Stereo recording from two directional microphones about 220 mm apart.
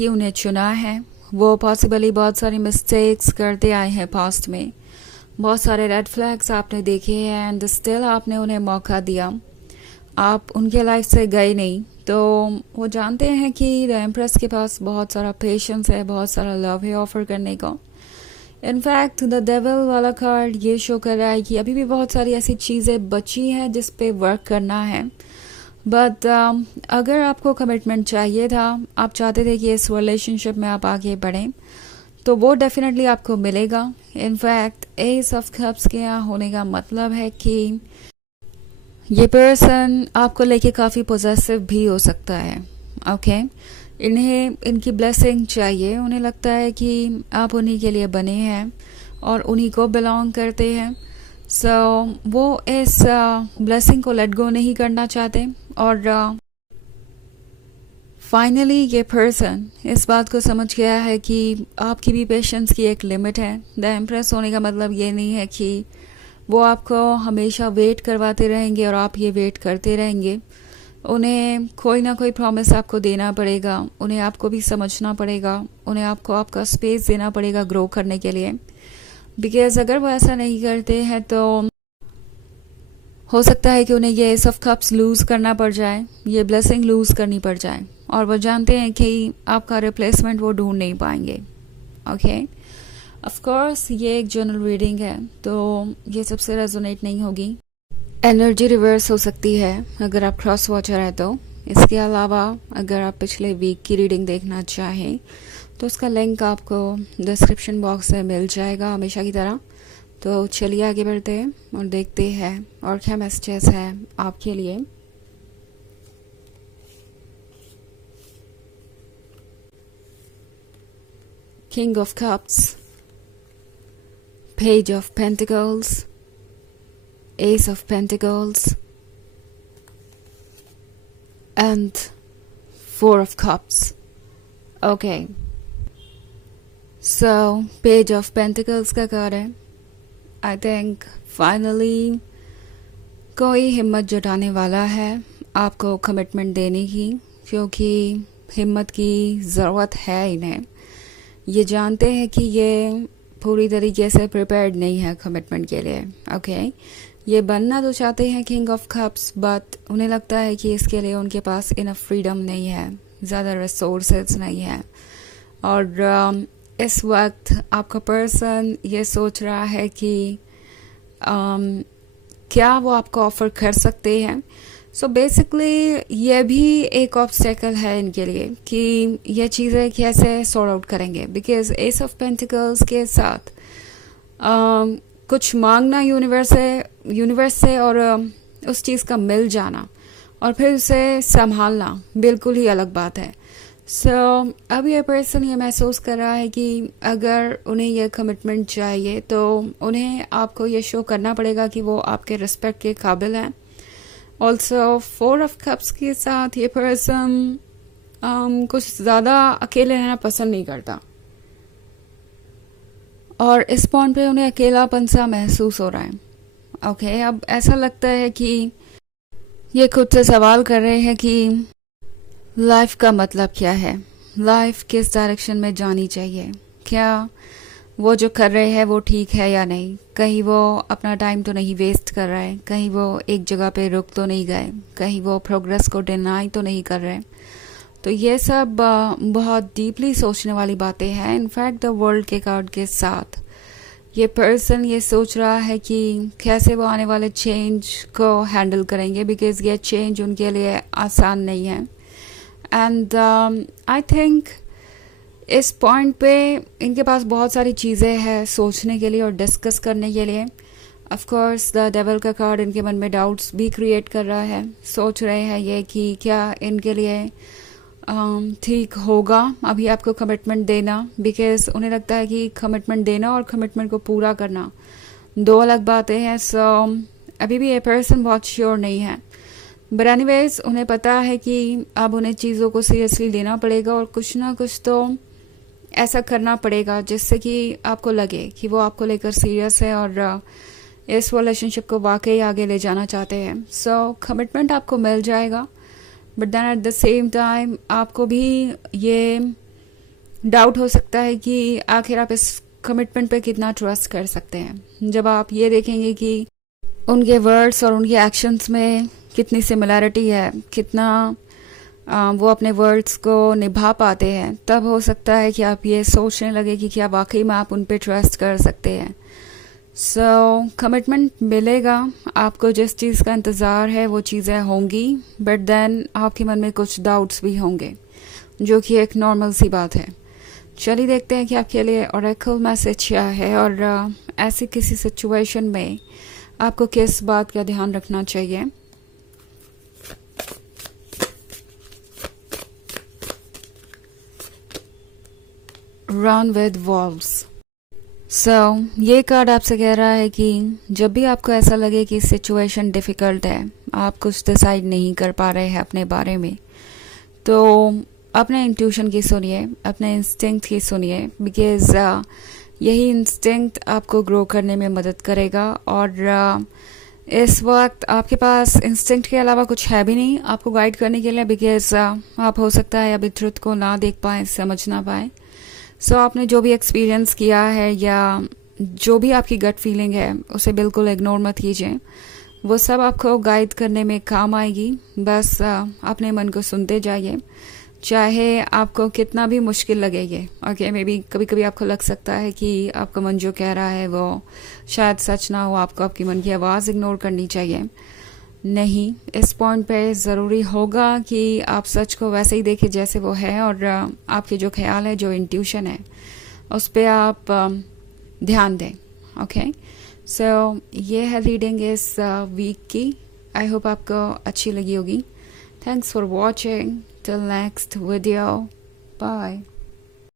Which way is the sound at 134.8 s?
30° right (ahead or behind).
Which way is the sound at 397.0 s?
40° right (ahead or behind).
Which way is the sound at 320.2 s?
40° right (ahead or behind).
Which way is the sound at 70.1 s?
35° right (ahead or behind).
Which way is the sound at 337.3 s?
25° right (ahead or behind).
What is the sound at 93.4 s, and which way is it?
A woman's voice, 30° right (ahead or behind).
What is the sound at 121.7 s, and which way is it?
Speech, 30° right (ahead or behind).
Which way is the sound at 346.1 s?
40° right (ahead or behind).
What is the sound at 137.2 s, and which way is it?
Speech, 35° right (ahead or behind).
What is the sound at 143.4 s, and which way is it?
Speech, 40° right (ahead or behind).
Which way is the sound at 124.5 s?
35° right (ahead or behind).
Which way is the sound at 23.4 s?
30° right (ahead or behind).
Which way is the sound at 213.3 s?
40° right (ahead or behind).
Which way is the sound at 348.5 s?
45° right (ahead or behind).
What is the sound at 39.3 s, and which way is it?
Speech, 35° right (ahead or behind).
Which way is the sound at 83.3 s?
35° right (ahead or behind).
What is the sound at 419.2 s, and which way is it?
A woman's voice, 15° right (ahead or behind).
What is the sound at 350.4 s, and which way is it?
A woman's voice, 45° right (ahead or behind).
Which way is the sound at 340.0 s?
Centre (ahead or behind).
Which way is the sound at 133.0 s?
40° right (ahead or behind).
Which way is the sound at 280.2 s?
40° right (ahead or behind).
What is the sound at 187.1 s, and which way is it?
A woman's voice, 35° right (ahead or behind).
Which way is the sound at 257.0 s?
40° right (ahead or behind).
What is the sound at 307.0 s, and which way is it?
Speech, 40° right (ahead or behind).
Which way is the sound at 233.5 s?
40° right (ahead or behind).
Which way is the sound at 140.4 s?
40° right (ahead or behind).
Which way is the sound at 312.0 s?
40° right (ahead or behind).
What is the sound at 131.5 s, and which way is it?
A woman's voice, 35° right (ahead or behind).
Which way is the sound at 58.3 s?
35° right (ahead or behind).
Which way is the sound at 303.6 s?
35° right (ahead or behind).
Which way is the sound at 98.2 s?
40° right (ahead or behind).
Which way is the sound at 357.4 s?
45° right (ahead or behind).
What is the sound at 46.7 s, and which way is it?
A woman's voice, 35° right (ahead or behind).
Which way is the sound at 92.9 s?
30° right (ahead or behind).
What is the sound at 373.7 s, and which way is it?
A woman's voice, 40° right (ahead or behind).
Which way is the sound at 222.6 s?
40° right (ahead or behind).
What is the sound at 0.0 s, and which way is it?
A woman's voice, 35° right (ahead or behind).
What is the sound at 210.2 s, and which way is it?
A woman's voice, 25° right (ahead or behind).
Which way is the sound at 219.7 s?
40° right (ahead or behind).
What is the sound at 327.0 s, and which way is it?
A woman's voice, 40° right (ahead or behind).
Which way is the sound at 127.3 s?
40° right (ahead or behind).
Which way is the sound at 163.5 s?
35° right (ahead or behind).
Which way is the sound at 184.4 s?
35° right (ahead or behind).